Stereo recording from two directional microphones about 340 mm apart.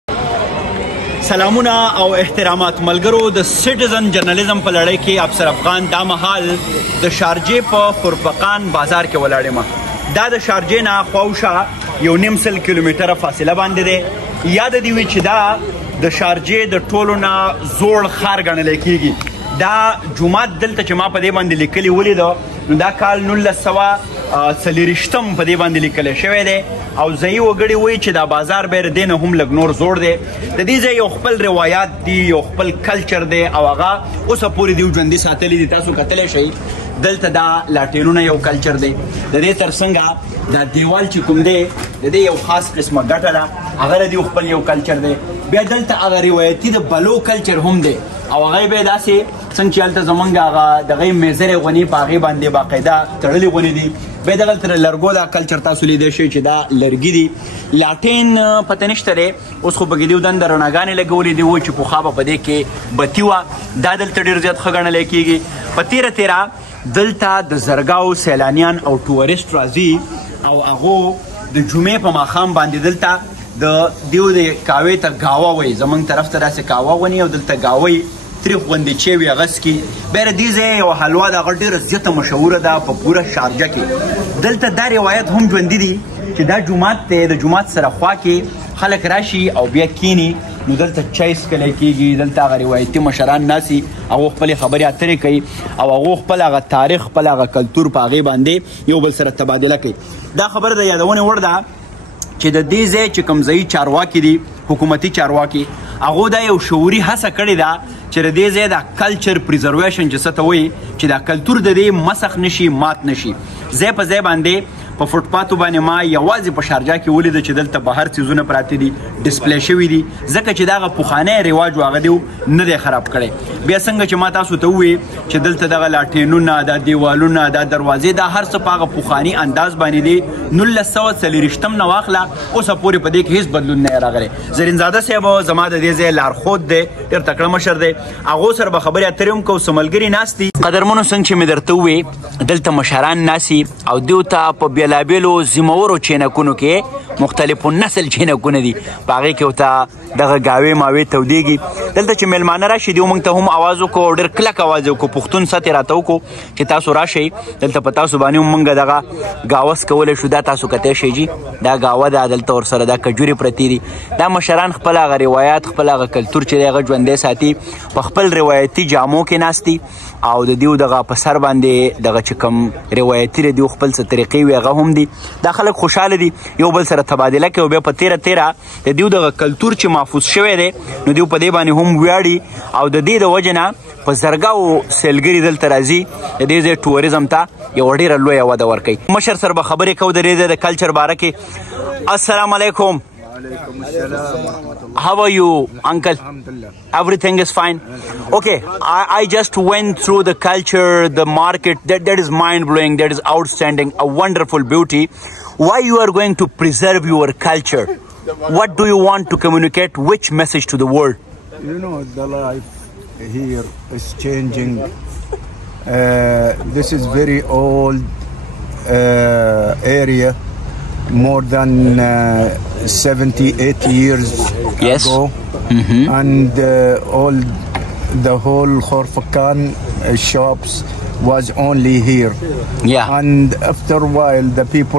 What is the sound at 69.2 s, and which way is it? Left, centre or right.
Speech, centre.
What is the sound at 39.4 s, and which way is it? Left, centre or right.
A man's voice, centre.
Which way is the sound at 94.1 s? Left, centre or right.
Centre.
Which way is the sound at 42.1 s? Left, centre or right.
Centre.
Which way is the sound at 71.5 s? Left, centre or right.
Centre.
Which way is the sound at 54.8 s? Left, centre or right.
Centre.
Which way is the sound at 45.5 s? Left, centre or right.
Centre.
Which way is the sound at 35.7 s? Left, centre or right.
Left.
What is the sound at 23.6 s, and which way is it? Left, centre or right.
A man's voice, centre.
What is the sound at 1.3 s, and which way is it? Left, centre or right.
A man's voice, centre.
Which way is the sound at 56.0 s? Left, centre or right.
Left.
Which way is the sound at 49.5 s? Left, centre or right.
Centre.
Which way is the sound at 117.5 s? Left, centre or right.
Centre.